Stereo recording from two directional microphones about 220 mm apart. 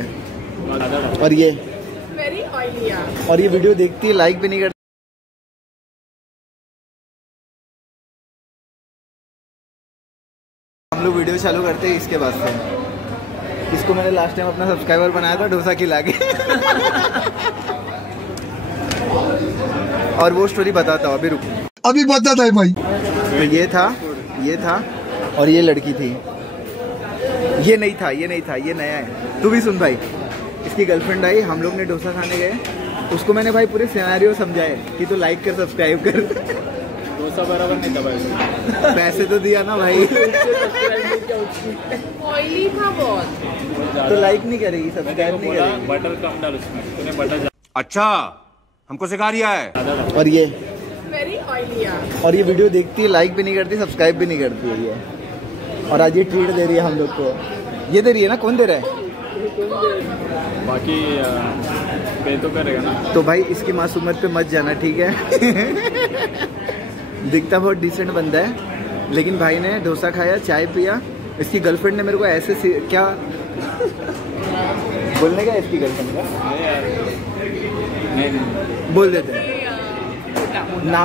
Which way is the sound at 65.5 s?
20° right (ahead or behind).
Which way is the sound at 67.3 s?
20° right (ahead or behind).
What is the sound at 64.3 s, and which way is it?
Speech, 20° right (ahead or behind).